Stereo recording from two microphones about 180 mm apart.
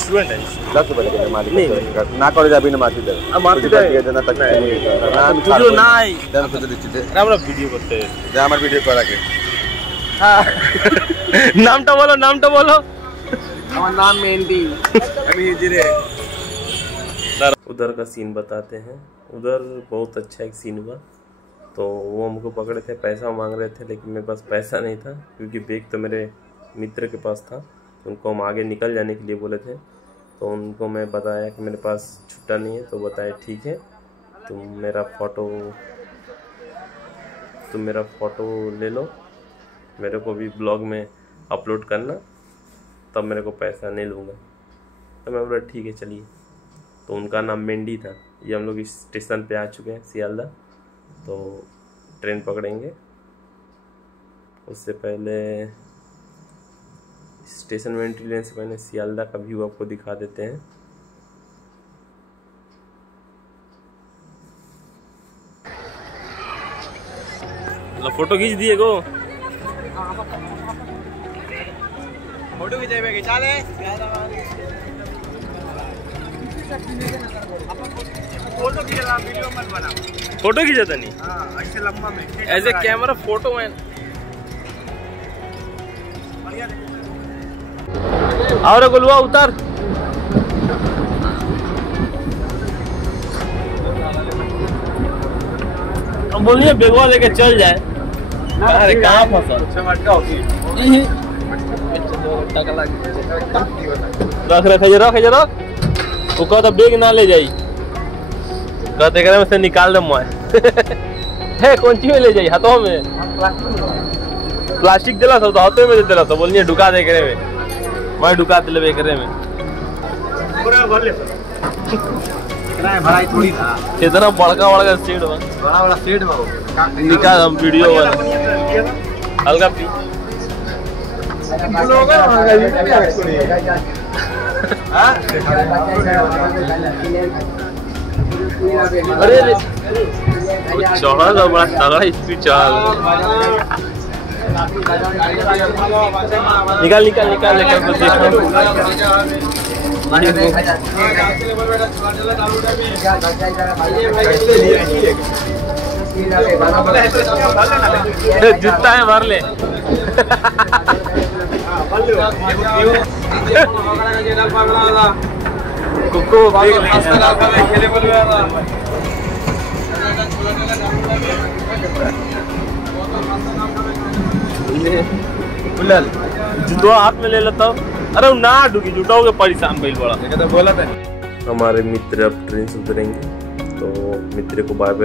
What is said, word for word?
ना गरेर पनि माथि त माथि त एकजना तक नाम भिडियो नाइ जान खोज दिछि राम्रो भिडियो করতে যে আমার ভিডিও করাকে হ্যাঁ নামটা বলো নামটা বলো আমার नाम मेहंदी আমি हिजरे उधर का सीन बताते हैं। उधर बहुत अच्छा एक सीन हुआ तो वो हमको पकड़े थे, पैसा मांग रहे थे लेकिन मेरे पास पैसा नहीं था क्योंकि बैग तो मेरे मित्र के पास था। उनको हम आगे निकल जाने के लिए बोले थे तो उनको मैं बताया कि मेरे पास छुट्टा नहीं है तो बताया ठीक है तुम मेरा फ़ोटो तुम मेरा फ़ोटो ले लो, मेरे को भी ब्लॉग में अपलोड करना, तब मेरे को पैसा नहीं लूँगा। तो मैं बोला ठीक है चलिए। तो उनका नाम मेंढी था। ये हम लोग इस स्टेशन पे आ चुके हैं सियालदा, तो ट्रेन पकड़ेंगे। उससे पहले स्टेशन में एंट्री लेने से पहले सियालदा का व्यू आपको दिखा देते हैं। फोटो खींच दिए गो फोटो खींचे चाले फोटो खींचा वीडियो मत बना फोटो खींचा नहीं हाँ, ऐसे लंबा में ऐसे कैमरा फोटो में और गुलवा उतर बोलिए बेगवा लेके चल जाए। अरे कहाँ फंसा रख रख रख रख वो कहता बैग ना ले जाई कहते में से निकाल दे मैं है कौन चीज में ले जाई हाथों में प्लास्टिक दिला था तो हाथों में दिला था बोलिए ढुका दे करे में मैं ढुका दिले करे में भराई थोड़ी था इतना बड़का बड़का सीट में बड़ा बड़ा सीट में निकाल हम वीडियो वाला हल्का पी अरे चढ़ा तो बड़ा तगड़ा स्पीड चल निकाल निकाल निकाल लेकर जितना है मार ले कुको जुटो हाथ में ले लेता हूँ। अरे ना डूबी जुटाओगे परेशान भाई बड़ा तो बोला था। हमारे मित्र अब ट्रेन से उतरेंगे तो मित्र को बाय बाय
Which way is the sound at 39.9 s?
5° left (ahead or behind).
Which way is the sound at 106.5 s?
30° left (ahead or behind).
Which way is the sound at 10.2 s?
20° left (ahead or behind).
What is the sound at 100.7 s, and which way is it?
Speech, 30° left (ahead or behind).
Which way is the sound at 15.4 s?
70° left (ahead or behind).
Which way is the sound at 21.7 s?
15° left (ahead or behind).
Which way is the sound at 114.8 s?
15° left (ahead or behind).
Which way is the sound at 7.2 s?
Centre (ahead or behind).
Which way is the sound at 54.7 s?
10° left (ahead or behind).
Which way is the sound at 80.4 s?
5° left (ahead or behind).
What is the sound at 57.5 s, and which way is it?
Speech, 15° left (ahead or behind).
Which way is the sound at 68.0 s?
10° right (ahead or behind).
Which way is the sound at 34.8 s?
20° left (ahead or behind).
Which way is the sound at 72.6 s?
35° left (ahead or behind).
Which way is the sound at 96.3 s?
30° left (ahead or behind).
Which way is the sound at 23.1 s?
15° left (ahead or behind).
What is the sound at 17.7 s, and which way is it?
Speech, 15° left (ahead or behind).